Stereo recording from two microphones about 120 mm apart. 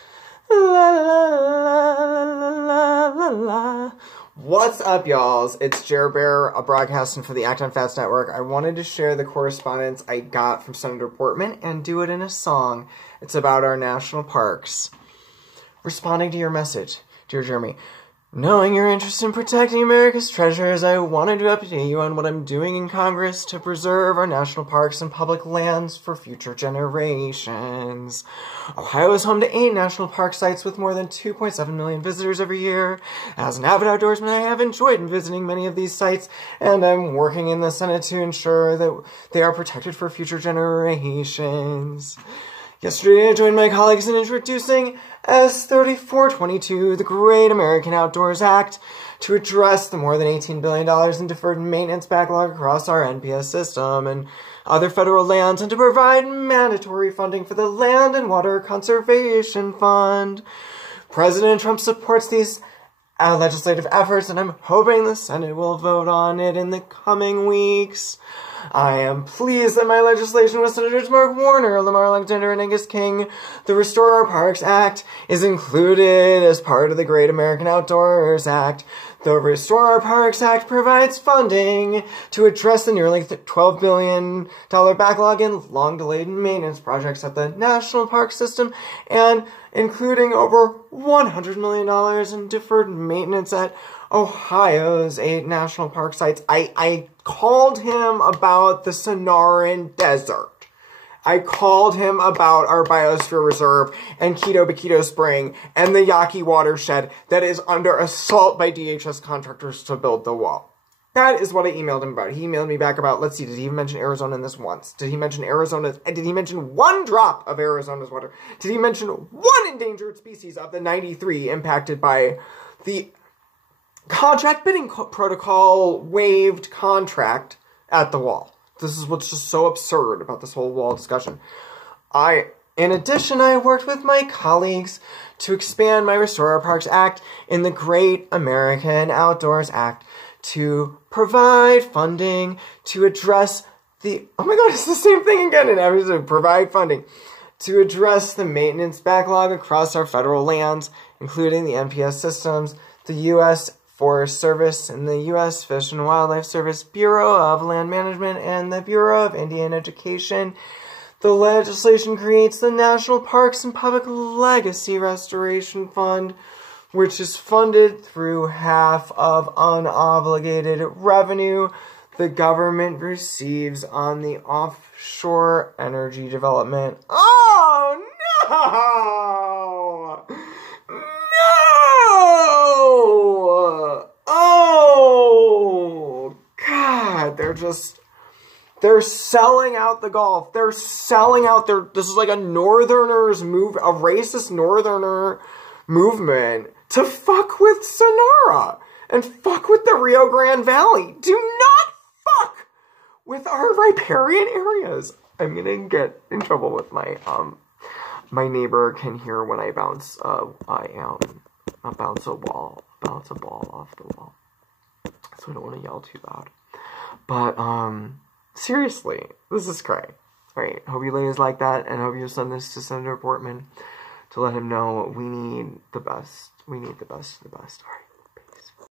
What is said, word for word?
La, la, la, la, la, la. What's up, y'alls? It's Jer Bear, broadcasting for the Acton Fast Network. I wanted to share the correspondence I got from Senator Portman and do it in a song. It's about our national parks. Responding to your message, dear Jeremy. Knowing your interest in protecting America's treasures, I wanted to update you on what I'm doing in Congress to preserve our national parks and public lands for future generations. Ohio is home to eight national park sites with more than two point seven million visitors every year. As an avid outdoorsman, I have enjoyed visiting many of these sites, and I'm working in the Senate to ensure that they are protected for future generations. Yesterday, I joined my colleagues in introducing S thirty-four twenty-two, the Great American Outdoors Act, to address the more than eighteen billion dollars in deferred maintenance backlog across our N P S system and other federal lands, and to provide mandatory funding for the Land and Water Conservation Fund. President Trump supports these uh, legislative efforts, and I'm hoping the Senate will vote on it in the coming weeks. I am pleased that my legislation with Senators Mark Warner, Lamar Alexander, and Angus King, the Restore Our Parks Act, is included as part of the Great American Outdoors Act. The Restore Our Parks Act provides funding to address the nearly twelve billion dollars backlog in long-delayed maintenance projects at the National Park System, and including over one hundred million dollars in deferred maintenance at Ohio's eight national park sites. I, I called him about the Sonoran Desert. I called him about our Biosphere Reserve and Quito Baquito Spring and the Yaqui watershed that is under assault by D H S contractors to build the wall. That is what I emailed him about. He emailed me back about, let's see, did he even mention Arizona in this once? Did he mention Arizona? Did he mention one drop of Arizona's water? Did he mention one endangered species of the ninety-three impacted by the contract bidding co protocol waived contract at the wall? This is what's just so absurd about this whole wall discussion. I, in addition, I worked with my colleagues to expand my Restore Our Parks Act in the Great American Outdoors Act to provide funding to address the, oh my god, it's the same thing again in every episode, provide funding to address the maintenance backlog across our federal lands, including the N P S systems, the U S Forest Service, and the U S Fish and Wildlife Service, Bureau of Land Management, and the Bureau of Indian Education. The legislation creates the National Parks and Public Legacy Restoration Fund, which is funded through half of unobligated revenue the government receives on the offshore energy development. Oh, no! No! Oh, God, they're just, they're selling out the golf. They're selling out their, this is like a northerners move, a racist northerner movement to fuck with Sonora and fuck with the Rio Grande Valley. Do not fuck with our riparian areas. I'm gonna get in trouble with my, um, my neighbor can hear when I bounce, uh, I am, I bounce a wall, bounce a ball off the wall. So I don't want to yell too loud. But, um, seriously, this is cray. Alright, hope you ladies like that, and hope you send this to Senator Portman to let him know we need the best. We need the best of the best. Alright.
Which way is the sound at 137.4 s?
40° left (ahead or behind).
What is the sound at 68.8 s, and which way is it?
Speech, 30° left (ahead or behind).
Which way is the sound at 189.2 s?
25° left (ahead or behind).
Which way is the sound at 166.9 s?
35° left (ahead or behind).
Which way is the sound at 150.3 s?
35° left (ahead or behind).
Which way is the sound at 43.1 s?
35° left (ahead or behind).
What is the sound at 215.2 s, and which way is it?
Speech, 25° left (ahead or behind).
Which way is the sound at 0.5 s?
35° left (ahead or behind).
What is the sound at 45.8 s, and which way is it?
Speech, 30° left (ahead or behind).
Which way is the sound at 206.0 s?
25° left (ahead or behind).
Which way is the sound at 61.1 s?
30° left (ahead or behind).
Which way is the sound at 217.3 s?
35° left (ahead or behind).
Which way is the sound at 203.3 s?
30° left (ahead or behind).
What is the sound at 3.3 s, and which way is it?
Humming, 45° left (ahead or behind).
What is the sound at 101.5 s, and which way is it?
Speech, 15° left (ahead or behind).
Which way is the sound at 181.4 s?
25° left (ahead or behind).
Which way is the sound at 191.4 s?
40° left (ahead or behind).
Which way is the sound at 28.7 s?
45° left (ahead or behind).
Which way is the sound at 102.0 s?
30° left (ahead or behind).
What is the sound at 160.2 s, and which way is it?
Speech, 30° left (ahead or behind).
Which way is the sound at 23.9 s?
35° left (ahead or behind).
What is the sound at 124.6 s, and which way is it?
Speech, 40° left (ahead or behind).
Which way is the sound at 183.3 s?
20° left (ahead or behind).